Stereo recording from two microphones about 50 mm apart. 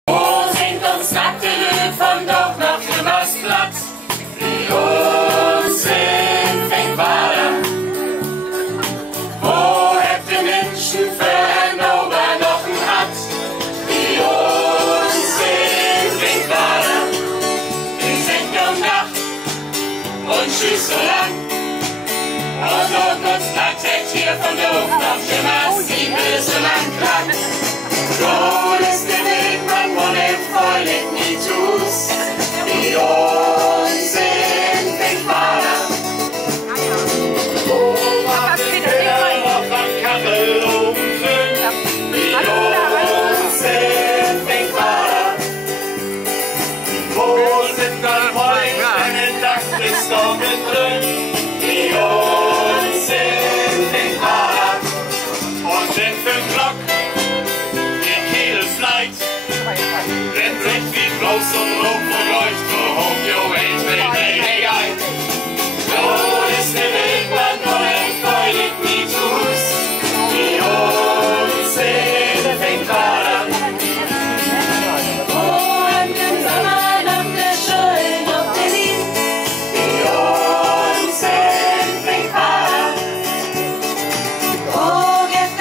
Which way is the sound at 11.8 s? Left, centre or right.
Right.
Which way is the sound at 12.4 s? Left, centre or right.
Centre.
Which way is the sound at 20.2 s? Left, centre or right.
Centre.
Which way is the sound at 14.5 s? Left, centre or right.
Centre.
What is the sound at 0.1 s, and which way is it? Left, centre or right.
Music, right.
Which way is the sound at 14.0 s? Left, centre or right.
Centre.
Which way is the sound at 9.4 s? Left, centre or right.
Right.